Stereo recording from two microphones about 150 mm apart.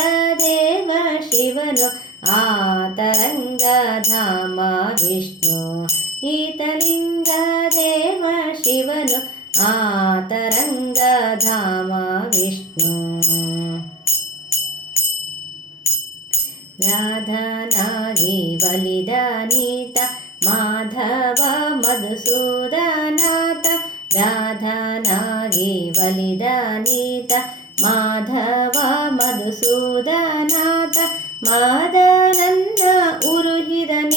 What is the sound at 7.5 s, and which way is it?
Music, 30° left (ahead or behind).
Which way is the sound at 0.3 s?
30° left (ahead or behind).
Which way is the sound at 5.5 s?
20° left (ahead or behind).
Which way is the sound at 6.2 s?
30° left (ahead or behind).